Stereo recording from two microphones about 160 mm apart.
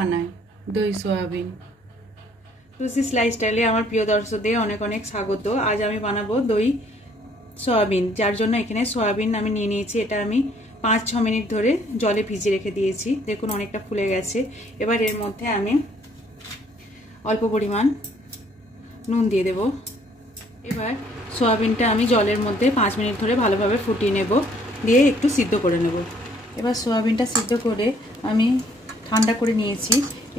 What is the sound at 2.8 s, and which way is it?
A woman's voice, 45° left (ahead or behind).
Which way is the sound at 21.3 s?
45° left (ahead or behind).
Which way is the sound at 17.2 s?
45° left (ahead or behind).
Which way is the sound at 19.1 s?
45° left (ahead or behind).